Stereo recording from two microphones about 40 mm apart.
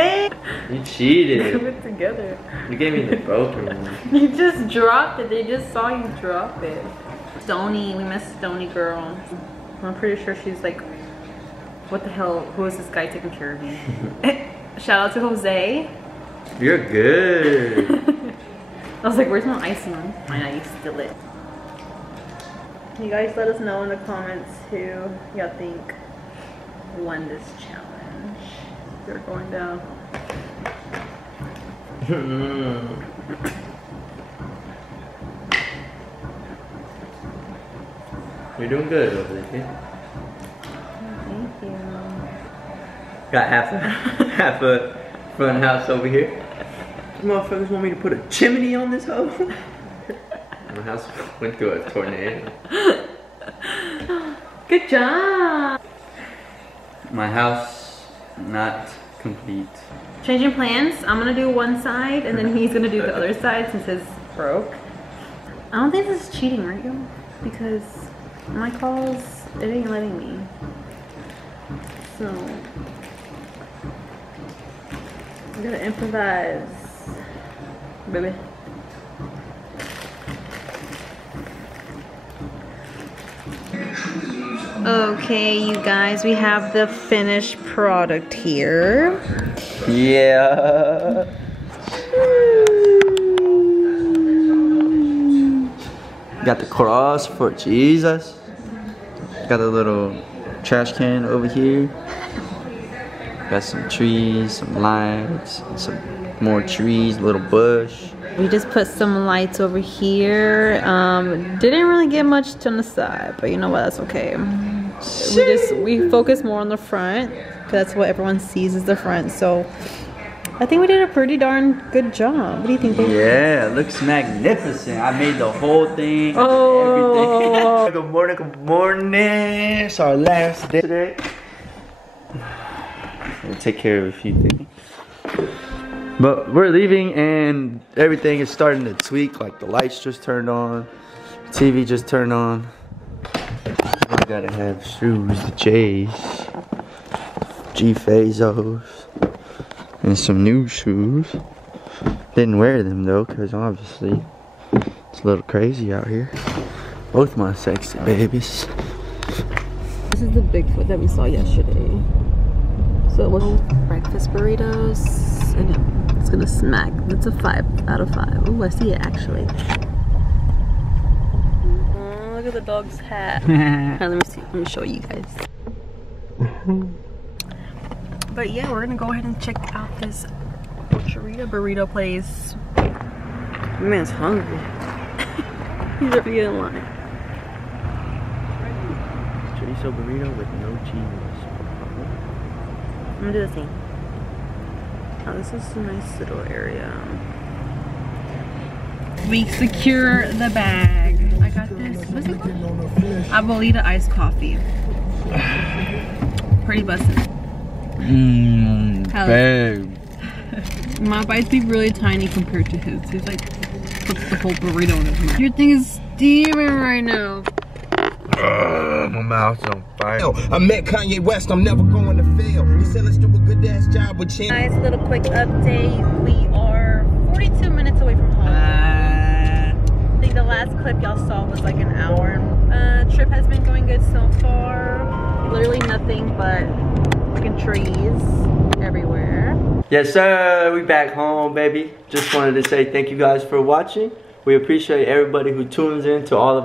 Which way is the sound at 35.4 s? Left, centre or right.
Centre.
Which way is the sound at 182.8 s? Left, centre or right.
Right.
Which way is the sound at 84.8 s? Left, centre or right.
Centre.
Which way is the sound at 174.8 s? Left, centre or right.
Centre.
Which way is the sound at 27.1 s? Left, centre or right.
Centre.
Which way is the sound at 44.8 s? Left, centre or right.
Centre.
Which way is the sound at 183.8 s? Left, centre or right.
Centre.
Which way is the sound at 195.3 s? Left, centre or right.
Centre.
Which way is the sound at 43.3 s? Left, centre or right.
Centre.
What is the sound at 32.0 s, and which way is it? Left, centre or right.
A woman's voice, centre.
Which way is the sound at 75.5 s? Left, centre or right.
Centre.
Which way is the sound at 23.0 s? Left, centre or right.
Centre.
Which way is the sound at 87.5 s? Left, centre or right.
Centre.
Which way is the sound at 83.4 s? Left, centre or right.
Centre.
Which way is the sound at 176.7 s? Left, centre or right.
Centre.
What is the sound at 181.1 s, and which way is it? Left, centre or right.
Speech, centre.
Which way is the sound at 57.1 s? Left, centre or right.
Centre.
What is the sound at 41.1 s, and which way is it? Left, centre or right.
Music, centre.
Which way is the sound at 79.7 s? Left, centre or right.
Centre.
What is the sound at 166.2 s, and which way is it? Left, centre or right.
Speech, centre.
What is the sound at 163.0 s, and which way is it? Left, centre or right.
Vehicle, centre.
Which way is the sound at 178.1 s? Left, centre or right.
Centre.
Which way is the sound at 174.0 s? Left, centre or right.
Centre.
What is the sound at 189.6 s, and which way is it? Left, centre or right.
Speech, centre.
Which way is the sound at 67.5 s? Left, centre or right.
Centre.